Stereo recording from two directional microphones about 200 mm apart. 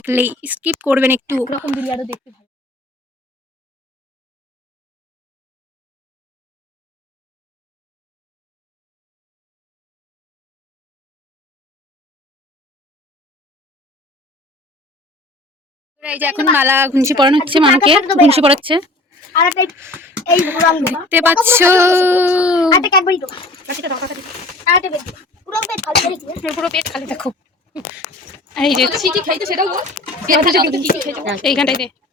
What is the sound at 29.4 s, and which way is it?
Speech, 45° right (ahead or behind).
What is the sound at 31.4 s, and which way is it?
Speech, centre (ahead or behind).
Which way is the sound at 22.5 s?
20° left (ahead or behind).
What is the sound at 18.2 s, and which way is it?
Speech, 30° right (ahead or behind).